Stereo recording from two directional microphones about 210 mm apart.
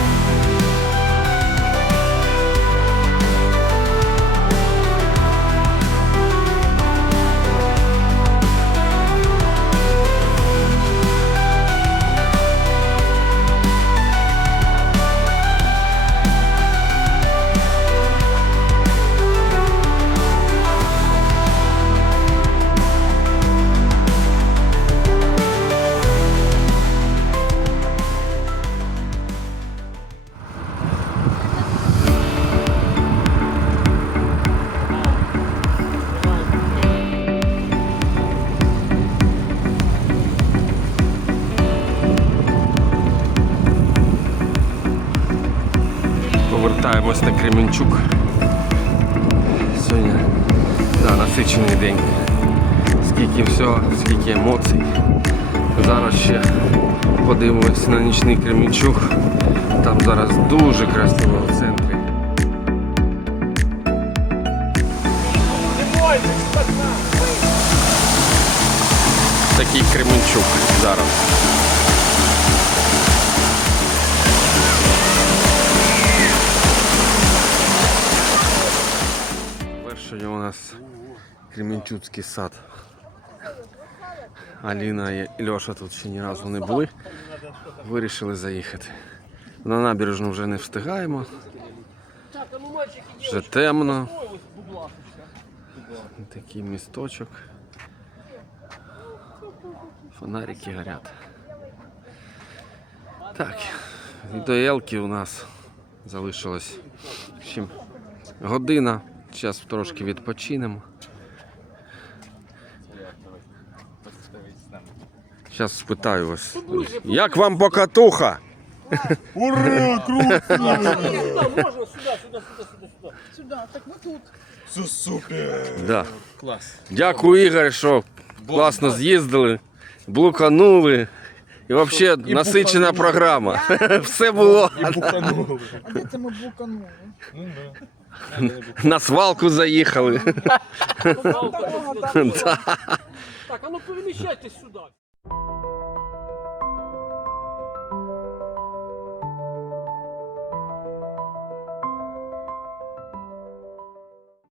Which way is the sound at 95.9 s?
Centre (ahead or behind).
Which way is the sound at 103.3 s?
Centre (ahead or behind).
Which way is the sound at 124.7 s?
60° left (ahead or behind).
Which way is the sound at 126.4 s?
60° left (ahead or behind).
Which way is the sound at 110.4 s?
Centre (ahead or behind).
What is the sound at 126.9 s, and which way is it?
Speech, centre (ahead or behind).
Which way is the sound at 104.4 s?
Centre (ahead or behind).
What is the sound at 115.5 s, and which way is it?
Speech, 10° left (ahead or behind).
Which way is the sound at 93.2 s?
Centre (ahead or behind).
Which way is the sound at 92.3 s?
20° right (ahead or behind).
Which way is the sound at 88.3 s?
5° left (ahead or behind).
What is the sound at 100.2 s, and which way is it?
A man's voice, centre (ahead or behind).